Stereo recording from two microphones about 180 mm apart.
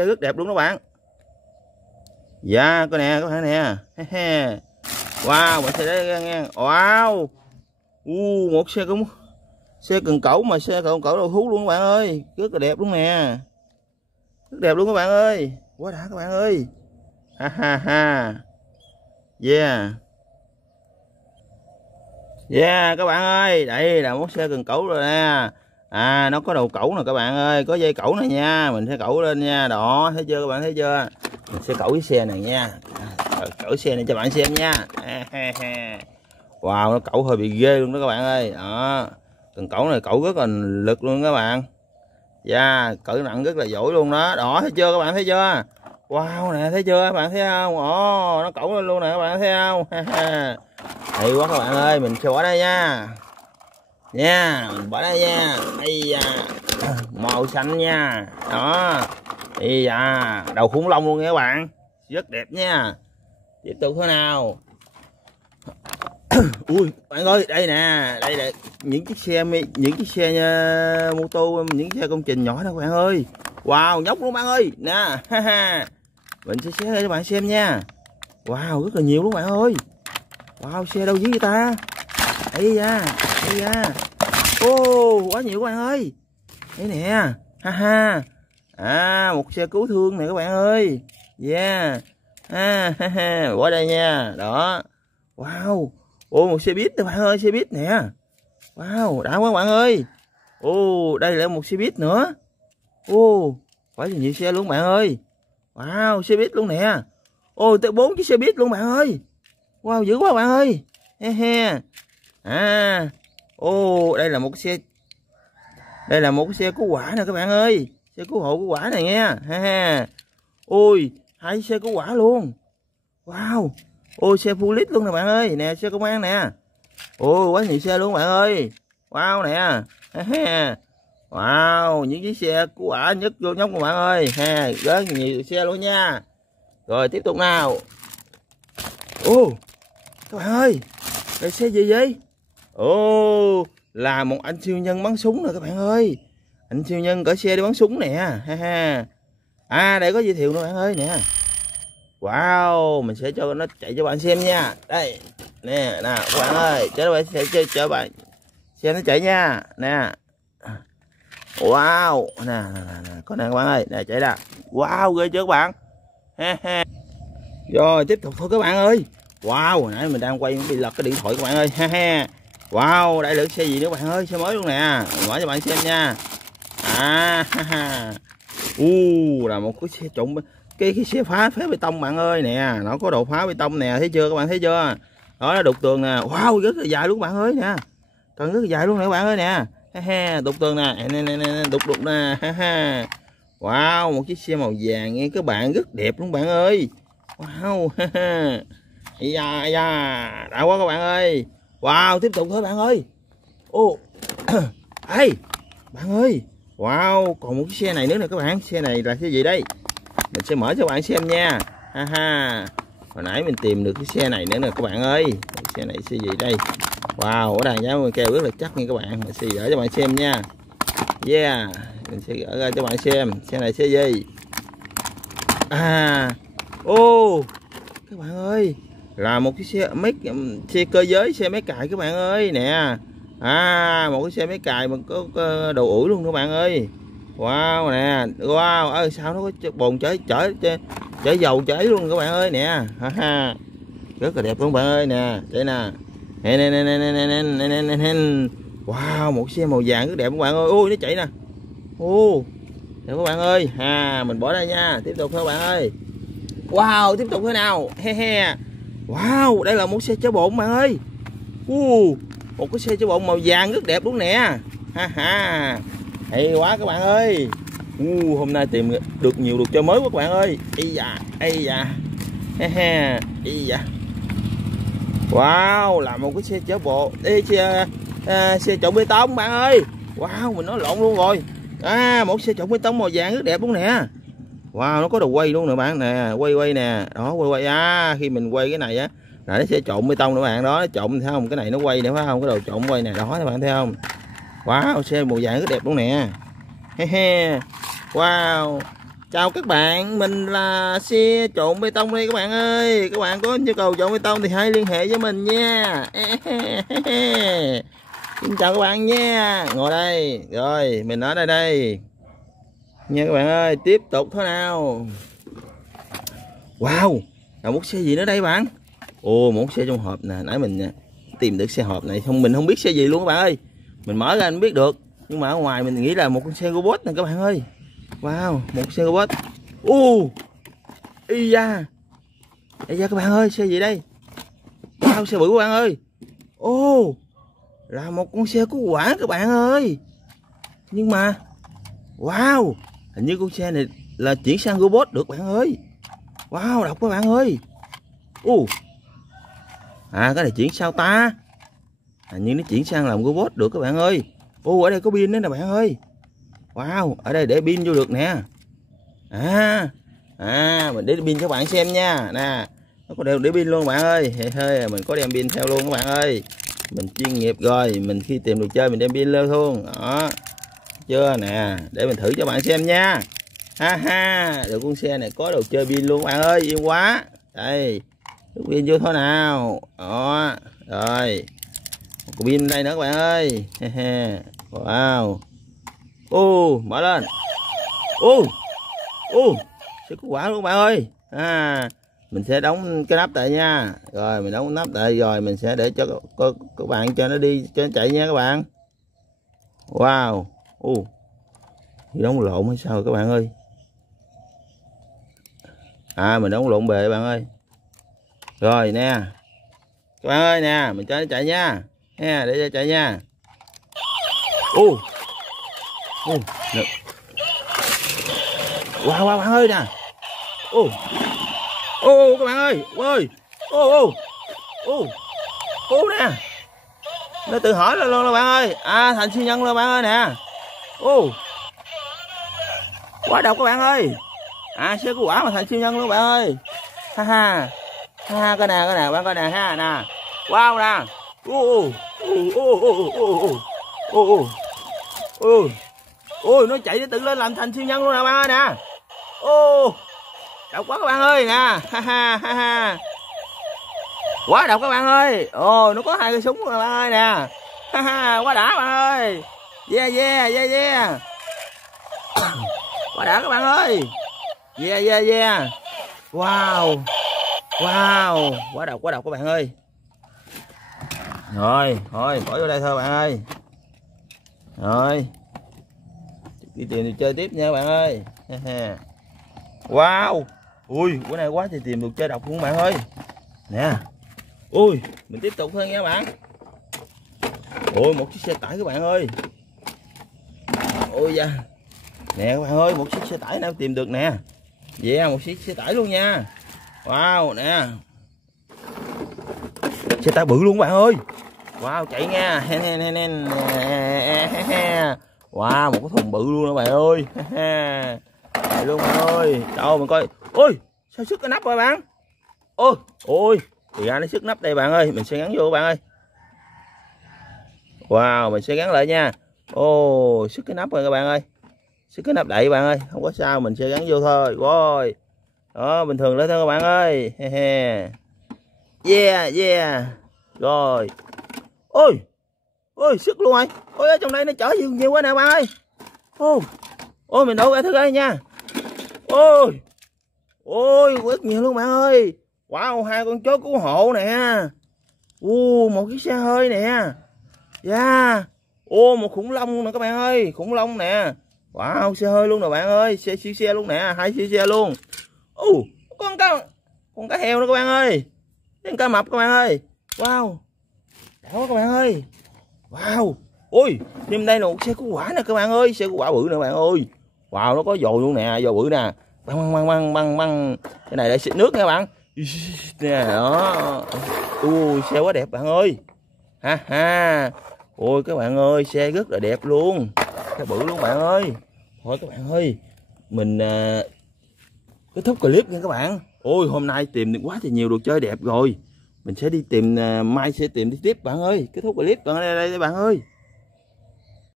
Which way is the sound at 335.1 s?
Centre (ahead or behind).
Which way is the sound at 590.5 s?
25° left (ahead or behind).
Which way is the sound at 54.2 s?
Centre (ahead or behind).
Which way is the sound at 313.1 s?
Centre (ahead or behind).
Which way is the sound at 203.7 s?
10° left (ahead or behind).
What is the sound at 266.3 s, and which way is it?
Speech, 25° right (ahead or behind).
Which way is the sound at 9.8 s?
20° right (ahead or behind).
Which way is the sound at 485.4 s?
50° left (ahead or behind).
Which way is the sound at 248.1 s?
5° right (ahead or behind).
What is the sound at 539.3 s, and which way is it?
Speech, 10° left (ahead or behind).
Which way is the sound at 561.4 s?
45° left (ahead or behind).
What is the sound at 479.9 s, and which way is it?
Speech, centre (ahead or behind).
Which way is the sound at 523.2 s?
20° left (ahead or behind).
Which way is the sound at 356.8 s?
Centre (ahead or behind).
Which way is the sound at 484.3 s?
40° left (ahead or behind).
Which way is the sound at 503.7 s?
10° left (ahead or behind).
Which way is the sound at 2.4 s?
5° right (ahead or behind).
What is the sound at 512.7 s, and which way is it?
Speech, centre (ahead or behind).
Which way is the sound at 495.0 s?
50° left (ahead or behind).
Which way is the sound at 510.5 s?
10° left (ahead or behind).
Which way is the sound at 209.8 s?
5° right (ahead or behind).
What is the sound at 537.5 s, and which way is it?
Speech, 10° right (ahead or behind).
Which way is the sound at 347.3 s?
Centre (ahead or behind).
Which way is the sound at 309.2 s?
10° right (ahead or behind).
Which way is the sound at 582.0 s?
40° left (ahead or behind).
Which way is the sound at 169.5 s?
15° left (ahead or behind).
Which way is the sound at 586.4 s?
30° left (ahead or behind).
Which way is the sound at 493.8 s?
Centre (ahead or behind).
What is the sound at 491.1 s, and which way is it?
Speech, 50° left (ahead or behind).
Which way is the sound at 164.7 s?
Centre (ahead or behind).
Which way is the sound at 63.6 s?
50° left (ahead or behind).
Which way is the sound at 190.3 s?
10° right (ahead or behind).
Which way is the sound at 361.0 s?
5° left (ahead or behind).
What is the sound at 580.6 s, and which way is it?
Speech, 15° left (ahead or behind).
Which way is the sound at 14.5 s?
10° right (ahead or behind).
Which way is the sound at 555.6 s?
15° left (ahead or behind).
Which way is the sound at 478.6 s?
20° left (ahead or behind).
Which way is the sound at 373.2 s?
15° right (ahead or behind).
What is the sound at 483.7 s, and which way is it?
Speech, 5° left (ahead or behind).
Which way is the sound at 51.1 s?
20° left (ahead or behind).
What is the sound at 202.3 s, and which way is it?
Speech, 25° left (ahead or behind).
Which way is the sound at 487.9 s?
50° left (ahead or behind).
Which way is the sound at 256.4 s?
Centre (ahead or behind).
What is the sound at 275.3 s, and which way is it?
Speech, 15° right (ahead or behind).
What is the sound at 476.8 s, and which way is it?
Speech, 25° left (ahead or behind).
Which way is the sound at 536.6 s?
25° right (ahead or behind).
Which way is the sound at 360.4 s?
15° left (ahead or behind).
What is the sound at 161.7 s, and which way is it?
Speech, 15° left (ahead or behind).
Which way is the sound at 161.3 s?
5° left (ahead or behind).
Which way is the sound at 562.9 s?
25° left (ahead or behind).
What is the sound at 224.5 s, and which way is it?
Computer keyboard, 10° right (ahead or behind).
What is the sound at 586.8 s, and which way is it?
Speech, 15° left (ahead or behind).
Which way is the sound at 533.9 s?
15° left (ahead or behind).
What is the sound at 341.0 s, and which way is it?
Speech, 5° left (ahead or behind).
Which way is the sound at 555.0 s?
15° right (ahead or behind).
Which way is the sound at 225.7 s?
5° left (ahead or behind).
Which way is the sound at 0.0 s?
5° right (ahead or behind).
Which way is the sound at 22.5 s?
5° left (ahead or behind).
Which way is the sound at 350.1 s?
Centre (ahead or behind).